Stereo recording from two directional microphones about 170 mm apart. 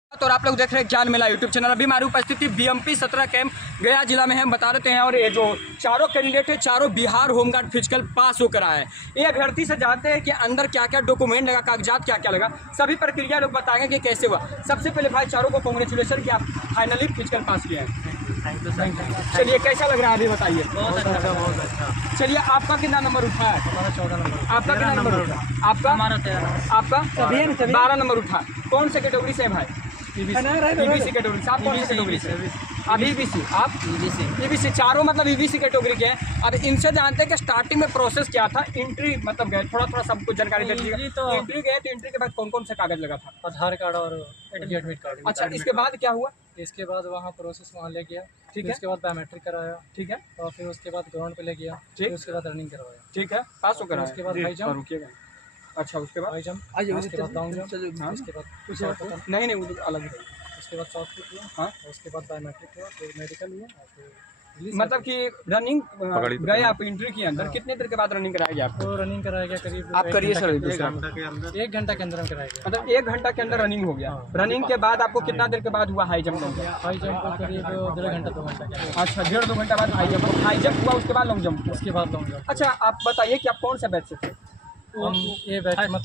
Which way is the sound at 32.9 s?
10° left (ahead or behind).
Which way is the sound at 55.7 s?
25° left (ahead or behind).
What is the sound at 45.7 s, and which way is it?
Speech, 30° left (ahead or behind).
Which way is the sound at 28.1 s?
25° left (ahead or behind).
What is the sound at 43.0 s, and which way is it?
Speech, 30° left (ahead or behind).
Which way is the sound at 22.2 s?
25° left (ahead or behind).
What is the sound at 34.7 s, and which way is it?
A man's voice, 25° left (ahead or behind).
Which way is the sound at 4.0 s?
25° left (ahead or behind).